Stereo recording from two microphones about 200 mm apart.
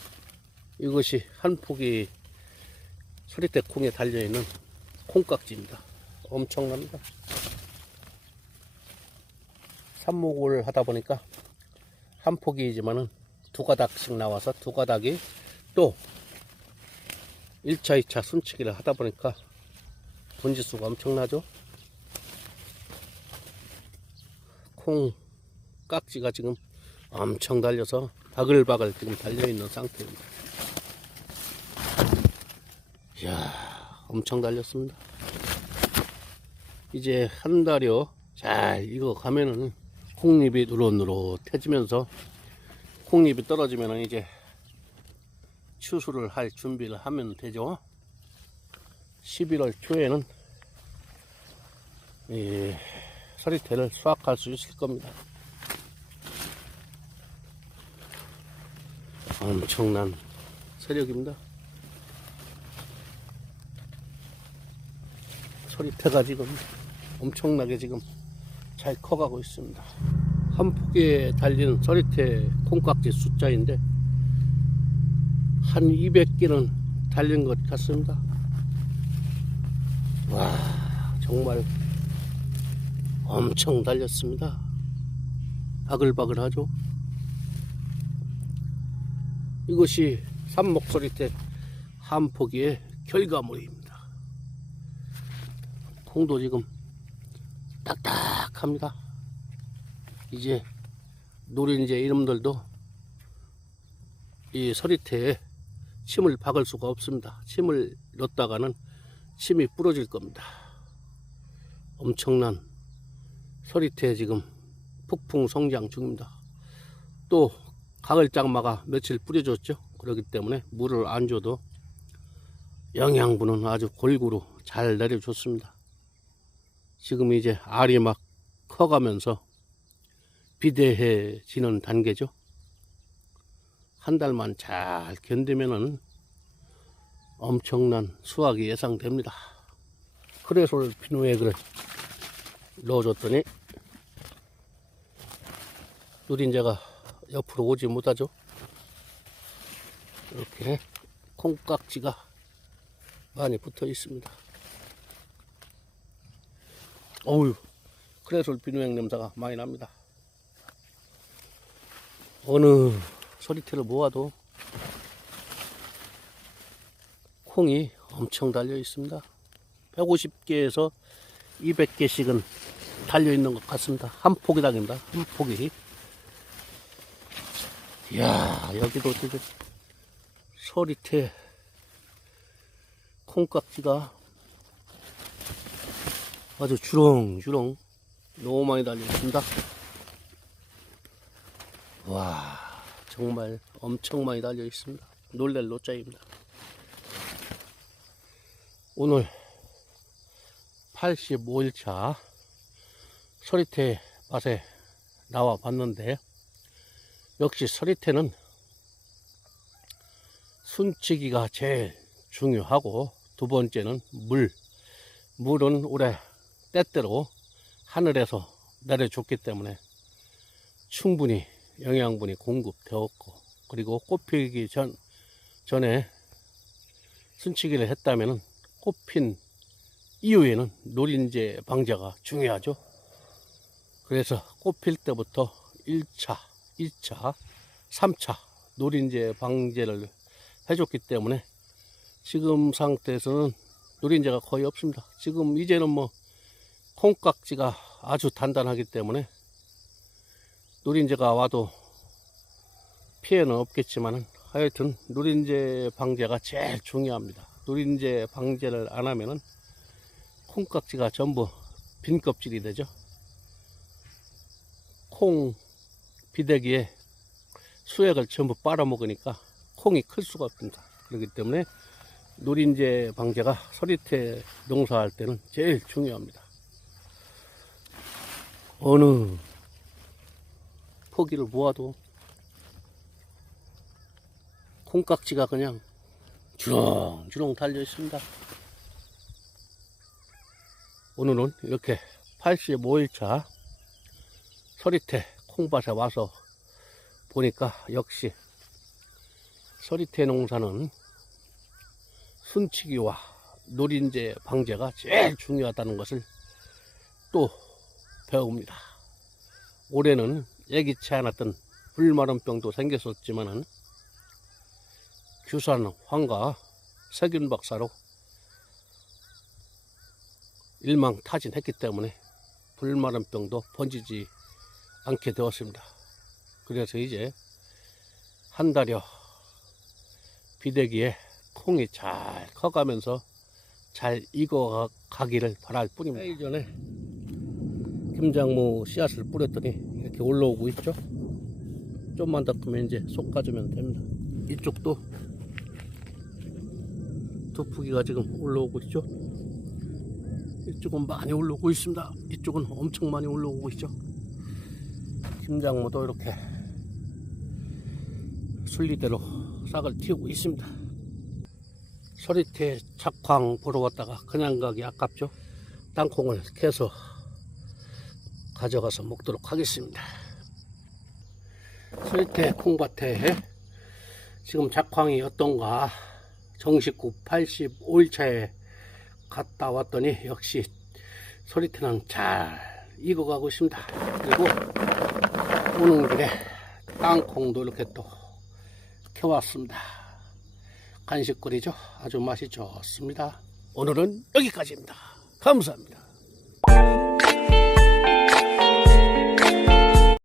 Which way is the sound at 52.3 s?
10° right (ahead or behind).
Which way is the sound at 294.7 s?
5° left (ahead or behind).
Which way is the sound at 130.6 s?
5° left (ahead or behind).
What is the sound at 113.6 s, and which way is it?
Speech, 5° left (ahead or behind).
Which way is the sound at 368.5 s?
Centre (ahead or behind).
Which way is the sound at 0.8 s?
5° left (ahead or behind).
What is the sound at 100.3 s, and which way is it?
Speech, 5° left (ahead or behind).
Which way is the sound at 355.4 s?
15° left (ahead or behind).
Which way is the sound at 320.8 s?
Centre (ahead or behind).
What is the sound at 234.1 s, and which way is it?
Speech, centre (ahead or behind).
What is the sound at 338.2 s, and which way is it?
Speech, 5° left (ahead or behind).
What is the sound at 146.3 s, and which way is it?
A man's voice, centre (ahead or behind).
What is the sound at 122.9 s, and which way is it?
A man's voice, 5° left (ahead or behind).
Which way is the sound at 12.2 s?
5° left (ahead or behind).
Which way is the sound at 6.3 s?
15° left (ahead or behind).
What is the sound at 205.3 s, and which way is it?
Speech, centre (ahead or behind).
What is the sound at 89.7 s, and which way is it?
Speech, 5° right (ahead or behind).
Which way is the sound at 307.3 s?
5° left (ahead or behind).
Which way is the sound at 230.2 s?
Centre (ahead or behind).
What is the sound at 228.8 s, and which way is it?
Cricket, 5° left (ahead or behind).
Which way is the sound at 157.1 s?
5° left (ahead or behind).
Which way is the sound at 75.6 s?
Centre (ahead or behind).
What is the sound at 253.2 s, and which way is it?
Cricket, 5° left (ahead or behind).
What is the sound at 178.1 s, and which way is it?
Speech, 5° right (ahead or behind).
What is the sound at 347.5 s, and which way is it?
Speech, centre (ahead or behind).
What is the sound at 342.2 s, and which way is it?
Speech, 5° left (ahead or behind).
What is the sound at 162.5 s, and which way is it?
Speech, centre (ahead or behind).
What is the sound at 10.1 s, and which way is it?
Speech, 10° left (ahead or behind).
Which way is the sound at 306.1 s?
Centre (ahead or behind).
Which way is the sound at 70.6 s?
Centre (ahead or behind).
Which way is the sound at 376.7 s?
5° left (ahead or behind).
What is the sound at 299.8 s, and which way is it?
Speech, 5° left (ahead or behind).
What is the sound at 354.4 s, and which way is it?
Music, 5° left (ahead or behind).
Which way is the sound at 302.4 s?
5° left (ahead or behind).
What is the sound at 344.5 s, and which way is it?
Speech, 5° right (ahead or behind).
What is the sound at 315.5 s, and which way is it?
Speech, centre (ahead or behind).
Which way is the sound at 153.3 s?
Centre (ahead or behind).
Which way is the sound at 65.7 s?
10° right (ahead or behind).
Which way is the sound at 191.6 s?
5° right (ahead or behind).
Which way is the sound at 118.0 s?
5° left (ahead or behind).